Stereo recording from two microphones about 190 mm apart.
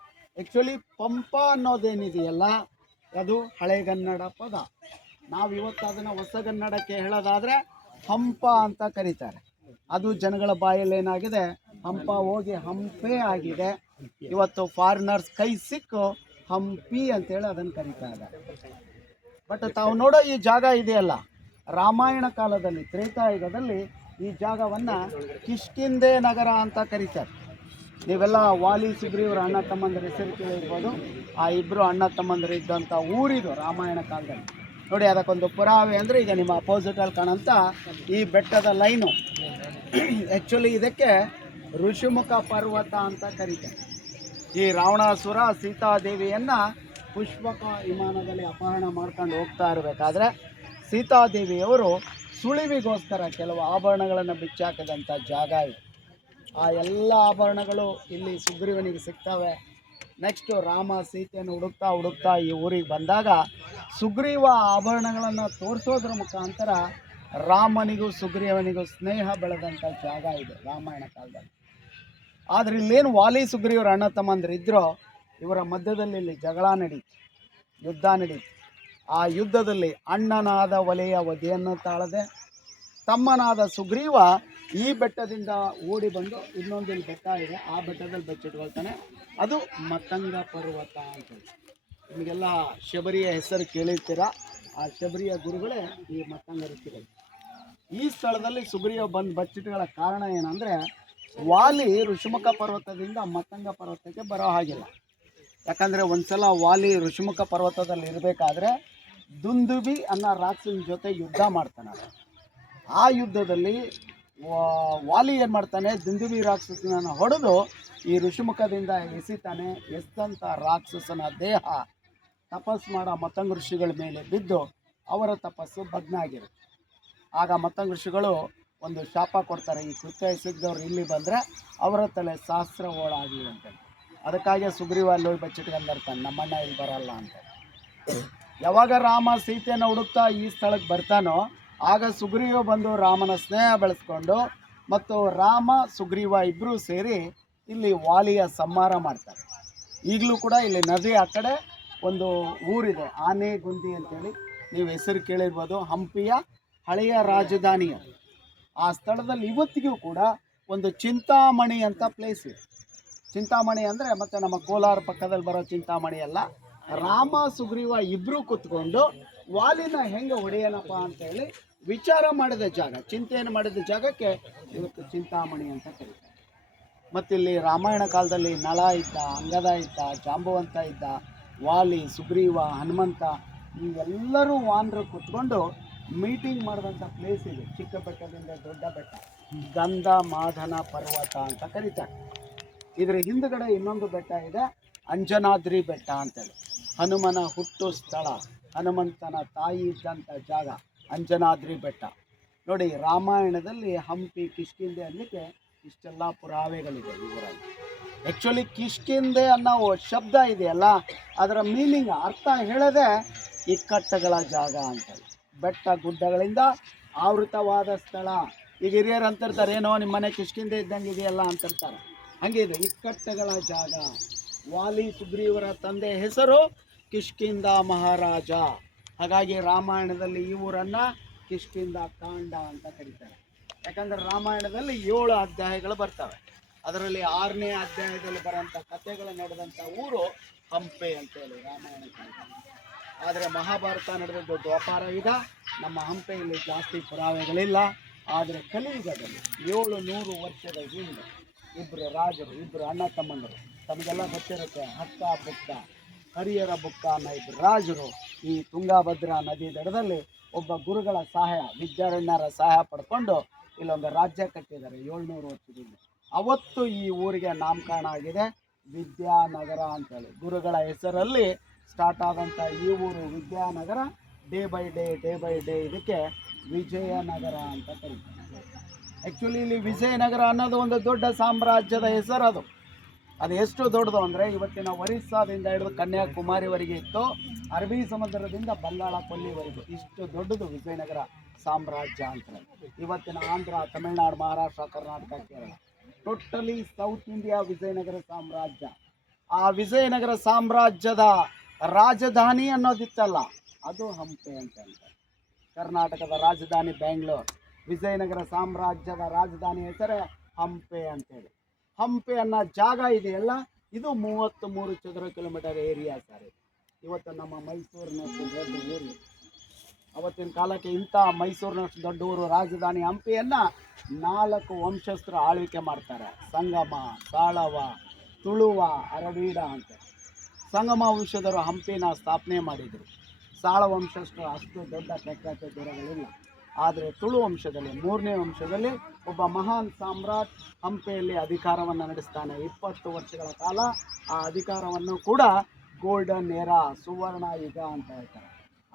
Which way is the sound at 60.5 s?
50° left (ahead or behind).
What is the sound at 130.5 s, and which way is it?
Speech, centre (ahead or behind).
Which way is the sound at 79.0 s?
10° right (ahead or behind).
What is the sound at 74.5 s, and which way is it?
A man's voice, 25° left (ahead or behind).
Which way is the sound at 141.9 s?
25° right (ahead or behind).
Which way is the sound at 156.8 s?
40° right (ahead or behind).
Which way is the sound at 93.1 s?
75° right (ahead or behind).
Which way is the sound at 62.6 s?
15° right (ahead or behind).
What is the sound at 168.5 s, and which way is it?
Speech, 45° left (ahead or behind).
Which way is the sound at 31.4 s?
20° right (ahead or behind).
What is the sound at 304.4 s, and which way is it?
Speech, 35° right (ahead or behind).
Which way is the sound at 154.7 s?
25° right (ahead or behind).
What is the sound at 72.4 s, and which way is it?
A man's voice, 20° right (ahead or behind).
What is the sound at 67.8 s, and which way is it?
Speech, 20° right (ahead or behind).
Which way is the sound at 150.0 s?
20° right (ahead or behind).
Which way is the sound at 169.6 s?
30° left (ahead or behind).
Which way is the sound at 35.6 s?
40° right (ahead or behind).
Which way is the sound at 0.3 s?
40° left (ahead or behind).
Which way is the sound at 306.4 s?
15° right (ahead or behind).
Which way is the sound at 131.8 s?
15° right (ahead or behind).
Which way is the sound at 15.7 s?
Centre (ahead or behind).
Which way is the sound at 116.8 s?
Centre (ahead or behind).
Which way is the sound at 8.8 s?
20° right (ahead or behind).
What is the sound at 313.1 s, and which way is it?
Speech, 20° left (ahead or behind).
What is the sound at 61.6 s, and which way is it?
Speech, 5° left (ahead or behind).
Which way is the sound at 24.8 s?
15° left (ahead or behind).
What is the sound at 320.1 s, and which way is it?
Speech, 30° left (ahead or behind).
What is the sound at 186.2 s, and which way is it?
Speech, 10° right (ahead or behind).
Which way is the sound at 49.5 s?
Centre (ahead or behind).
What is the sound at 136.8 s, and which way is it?
Speech, centre (ahead or behind).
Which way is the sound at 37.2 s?
45° left (ahead or behind).